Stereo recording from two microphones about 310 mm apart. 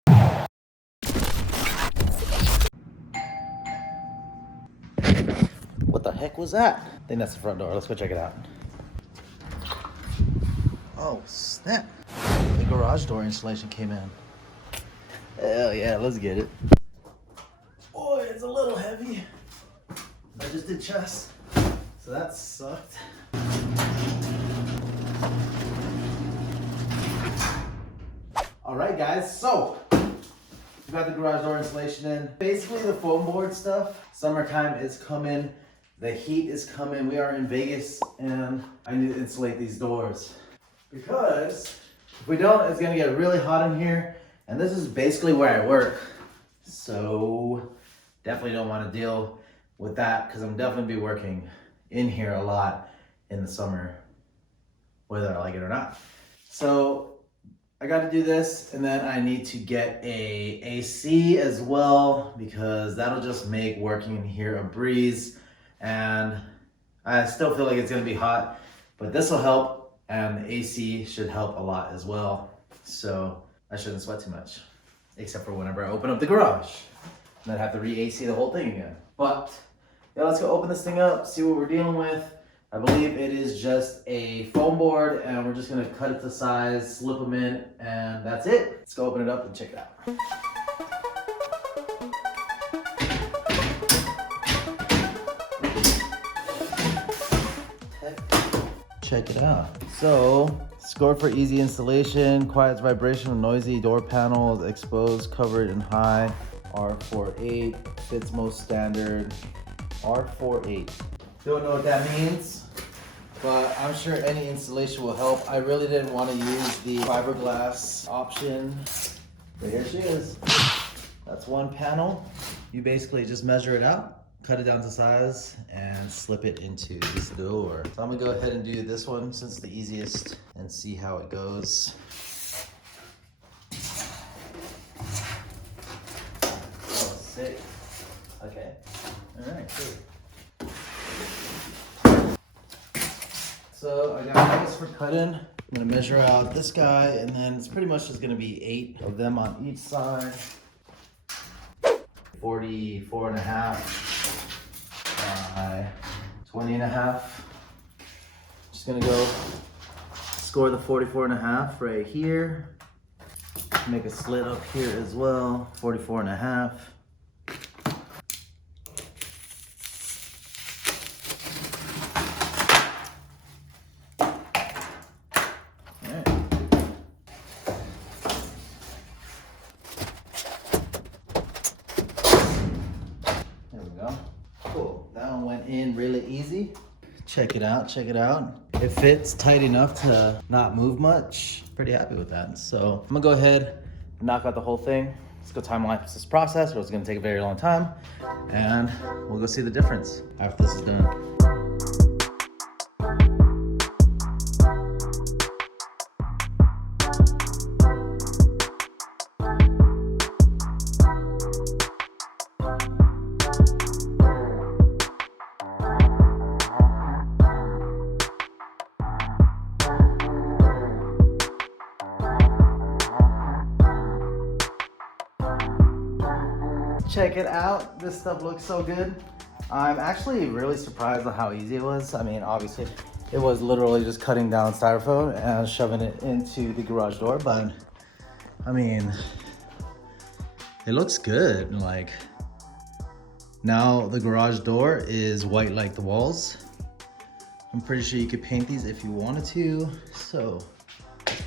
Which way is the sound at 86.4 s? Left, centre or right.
Centre.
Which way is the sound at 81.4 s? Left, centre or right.
Centre.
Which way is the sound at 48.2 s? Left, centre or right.
Centre.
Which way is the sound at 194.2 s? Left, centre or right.
Centre.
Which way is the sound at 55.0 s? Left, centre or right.
Centre.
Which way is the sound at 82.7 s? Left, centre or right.
Centre.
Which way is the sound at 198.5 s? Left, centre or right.
Right.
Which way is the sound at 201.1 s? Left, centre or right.
Centre.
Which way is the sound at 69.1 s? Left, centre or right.
Centre.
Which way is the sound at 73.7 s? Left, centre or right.
Centre.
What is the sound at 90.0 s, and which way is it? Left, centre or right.
Music, centre.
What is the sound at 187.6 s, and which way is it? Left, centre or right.
Speech, centre.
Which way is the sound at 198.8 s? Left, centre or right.
Centre.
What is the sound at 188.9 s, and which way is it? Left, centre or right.
Speech, right.